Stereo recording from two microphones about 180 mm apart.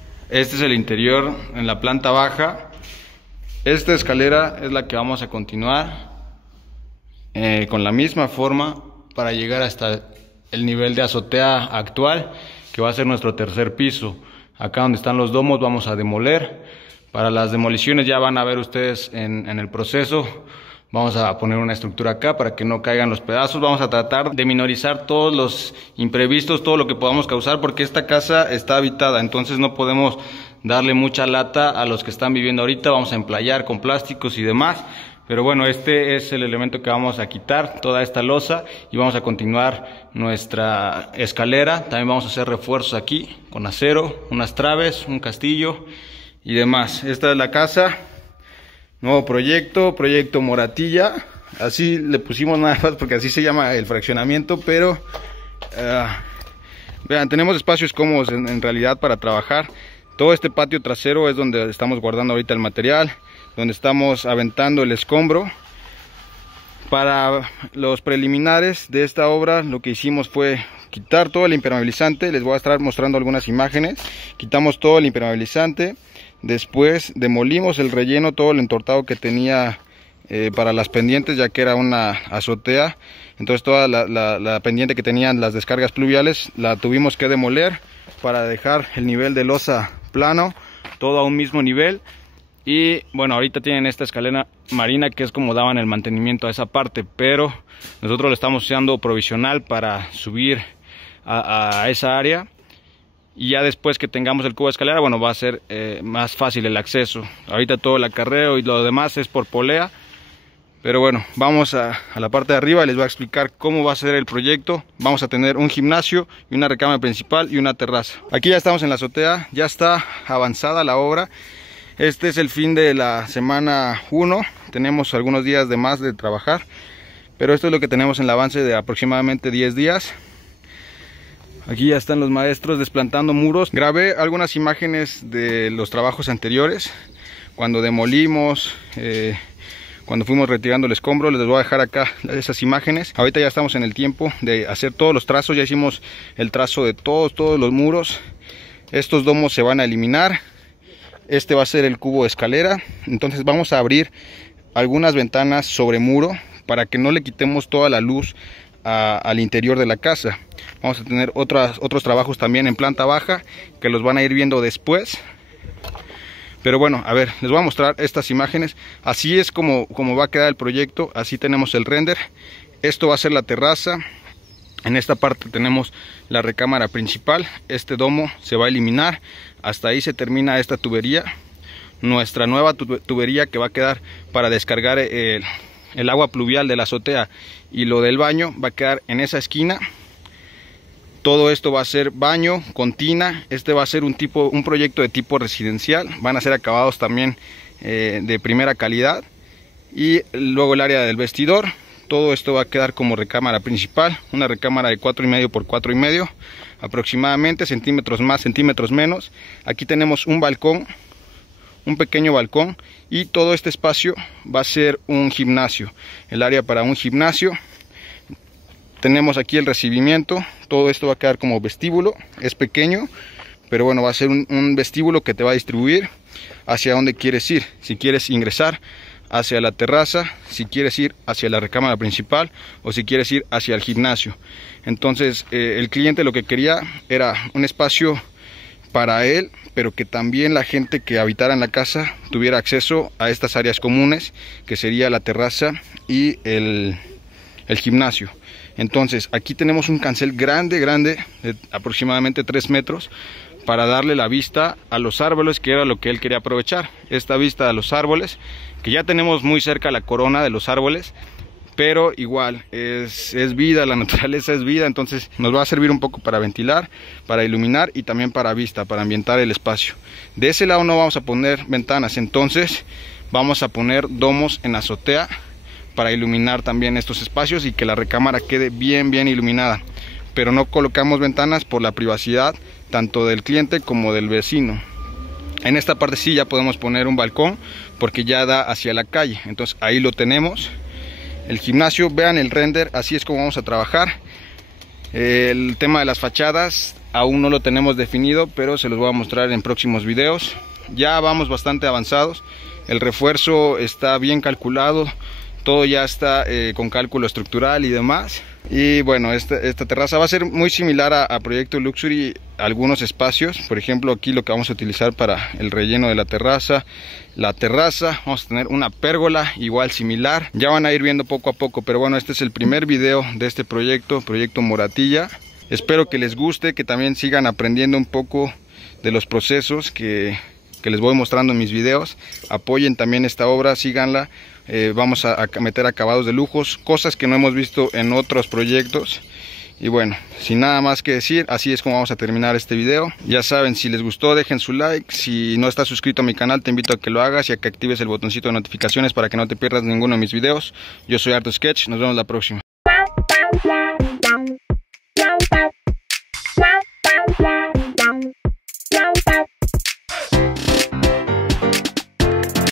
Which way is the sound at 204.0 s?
5° left (ahead or behind).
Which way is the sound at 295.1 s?
5° right (ahead or behind).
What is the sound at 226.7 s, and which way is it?
Speech, centre (ahead or behind).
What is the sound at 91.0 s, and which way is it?
Speech, 15° left (ahead or behind).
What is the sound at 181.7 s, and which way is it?
Speech, 5° left (ahead or behind).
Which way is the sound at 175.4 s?
Centre (ahead or behind).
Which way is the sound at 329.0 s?
5° left (ahead or behind).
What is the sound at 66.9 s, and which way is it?
A man's voice, 10° left (ahead or behind).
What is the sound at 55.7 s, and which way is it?
A man's voice, 5° left (ahead or behind).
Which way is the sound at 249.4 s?
Centre (ahead or behind).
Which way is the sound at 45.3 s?
5° left (ahead or behind).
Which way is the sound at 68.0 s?
10° left (ahead or behind).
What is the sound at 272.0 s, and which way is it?
Speech, centre (ahead or behind).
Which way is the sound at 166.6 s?
Centre (ahead or behind).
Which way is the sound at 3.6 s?
10° left (ahead or behind).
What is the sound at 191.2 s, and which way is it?
Speech, centre (ahead or behind).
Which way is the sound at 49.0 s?
5° left (ahead or behind).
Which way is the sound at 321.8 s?
10° left (ahead or behind).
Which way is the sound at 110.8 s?
5° right (ahead or behind).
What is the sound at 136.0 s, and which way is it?
Speech, centre (ahead or behind).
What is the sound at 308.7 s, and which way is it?
Speech, 5° left (ahead or behind).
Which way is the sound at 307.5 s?
15° left (ahead or behind).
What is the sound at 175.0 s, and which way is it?
Speech, 10° left (ahead or behind).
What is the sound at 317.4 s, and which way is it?
Speech, 5° left (ahead or behind).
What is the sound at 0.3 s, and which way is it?
Speech, centre (ahead or behind).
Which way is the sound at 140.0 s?
5° right (ahead or behind).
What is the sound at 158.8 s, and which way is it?
Speech, centre (ahead or behind).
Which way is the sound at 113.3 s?
Centre (ahead or behind).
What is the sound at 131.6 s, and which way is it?
Speech, 15° left (ahead or behind).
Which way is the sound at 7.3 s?
Centre (ahead or behind).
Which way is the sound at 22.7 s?
5° left (ahead or behind).